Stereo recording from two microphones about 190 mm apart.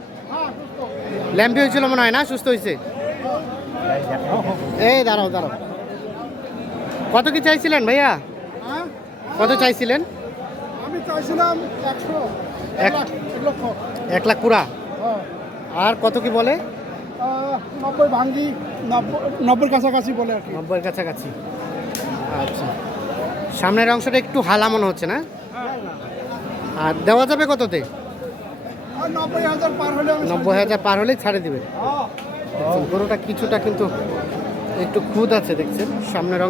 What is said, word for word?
Lumpy হয়েছিল মনে হয় না, সুস্থ হয়েছে। এই দাঁড়াও দাঁড়াও, কত কি চাইছিলেন ভাইয়া? কত চাইছিলেন? আমি চাইছিলাম এক লাখ পুরা। আর কত কি বলে? নব্বই ভাঙ্গি, নব্বই কাছাকাছি বলে আর কি। নব্বই কাছাকাছি। আচ্ছা, সামনের অংশটা একটু হালা মনে হচ্ছে না? আর দেওয়া যাবে কততে? নব্বই হাজার পার হলে নব্বই হাজার পার হলেই ছাড়ে দেবে। গরুটা কিছুটা কিন্তু একটু খুদ আছে দেখছেন সামনের অংশ।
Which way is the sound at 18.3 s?
25° right (ahead or behind).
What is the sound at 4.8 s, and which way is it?
Speech, 15° left (ahead or behind).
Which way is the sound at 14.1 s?
Centre (ahead or behind).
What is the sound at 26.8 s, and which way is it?
Speech, centre (ahead or behind).